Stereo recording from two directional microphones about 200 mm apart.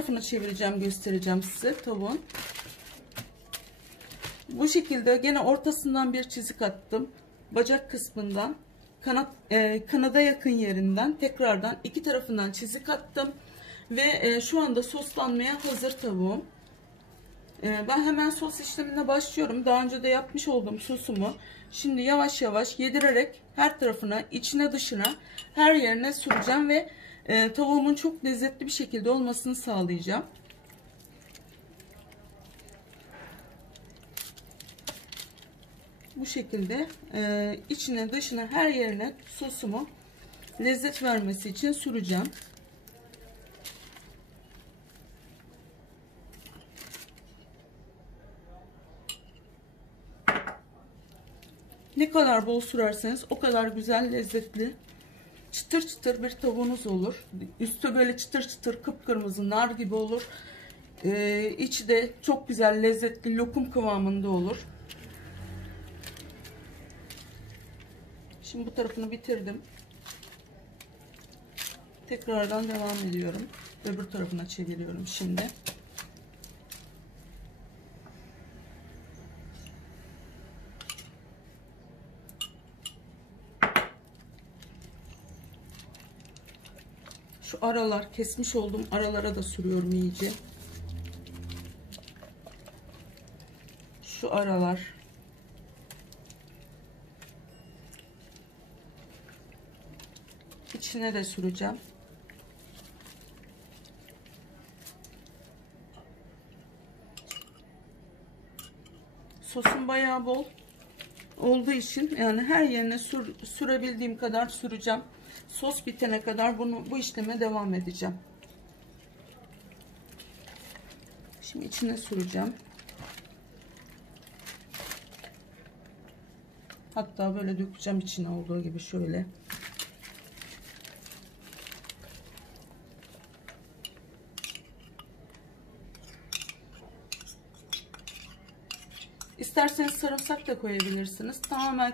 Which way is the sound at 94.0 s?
30° left (ahead or behind).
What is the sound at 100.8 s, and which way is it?
A woman's voice, 20° left (ahead or behind).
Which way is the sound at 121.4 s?
40° left (ahead or behind).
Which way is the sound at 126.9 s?
30° left (ahead or behind).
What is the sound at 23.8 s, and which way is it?
Speech, 30° left (ahead or behind).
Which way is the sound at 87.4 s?
20° left (ahead or behind).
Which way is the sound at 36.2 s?
25° left (ahead or behind).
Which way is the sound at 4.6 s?
20° left (ahead or behind).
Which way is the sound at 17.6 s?
30° left (ahead or behind).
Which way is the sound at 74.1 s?
30° left (ahead or behind).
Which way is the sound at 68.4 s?
30° left (ahead or behind).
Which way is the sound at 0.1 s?
30° left (ahead or behind).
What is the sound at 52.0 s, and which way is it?
Speech, 30° left (ahead or behind).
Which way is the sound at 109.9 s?
25° left (ahead or behind).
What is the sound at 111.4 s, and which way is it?
A woman's voice, 40° left (ahead or behind).